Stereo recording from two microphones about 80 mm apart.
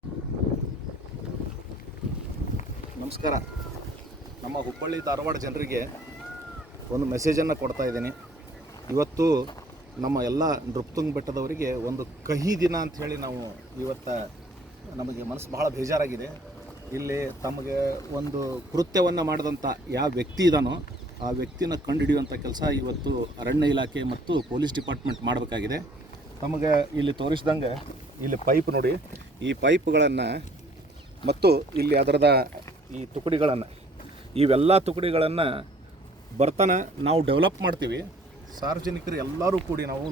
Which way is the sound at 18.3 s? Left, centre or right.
Right.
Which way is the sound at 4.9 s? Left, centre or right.
Right.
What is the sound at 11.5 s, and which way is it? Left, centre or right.
A man's voice, right.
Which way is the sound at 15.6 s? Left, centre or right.
Right.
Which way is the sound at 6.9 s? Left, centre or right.
Right.